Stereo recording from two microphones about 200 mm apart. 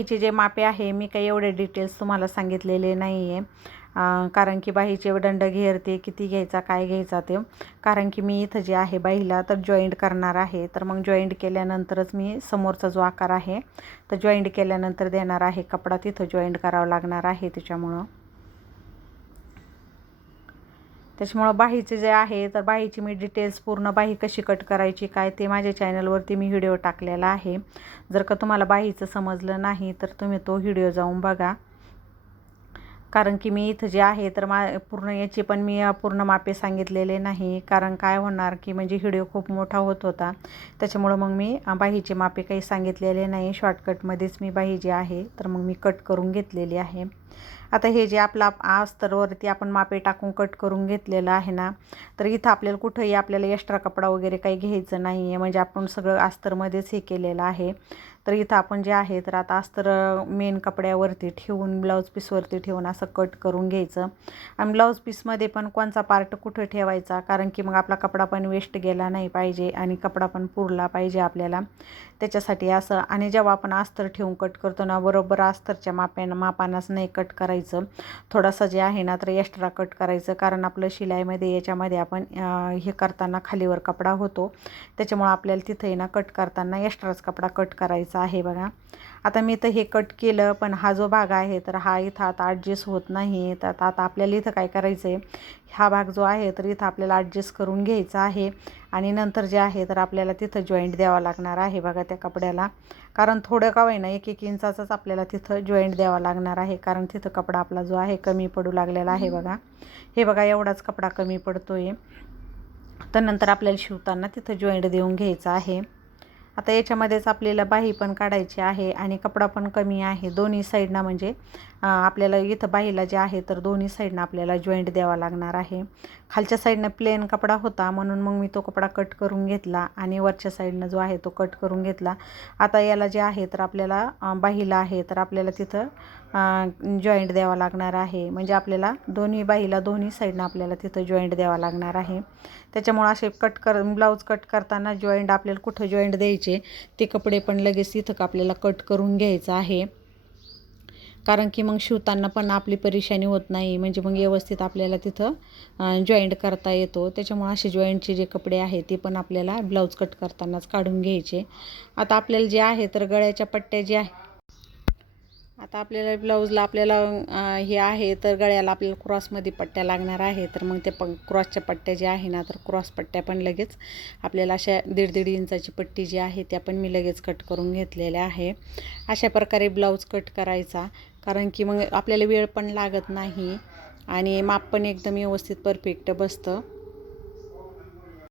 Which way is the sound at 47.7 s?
15° right (ahead or behind).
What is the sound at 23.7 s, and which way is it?
Speech, 10° right (ahead or behind).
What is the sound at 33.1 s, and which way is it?
Speech, 10° right (ahead or behind).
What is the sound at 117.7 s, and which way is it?
A woman's voice, 15° right (ahead or behind).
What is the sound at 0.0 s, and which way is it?
Speech, 10° right (ahead or behind).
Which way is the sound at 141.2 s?
15° right (ahead or behind).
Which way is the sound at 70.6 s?
10° right (ahead or behind).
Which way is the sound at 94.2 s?
15° right (ahead or behind).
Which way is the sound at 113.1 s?
10° right (ahead or behind).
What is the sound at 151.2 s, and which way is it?
Speech, 20° right (ahead or behind).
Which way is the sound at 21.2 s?
10° right (ahead or behind).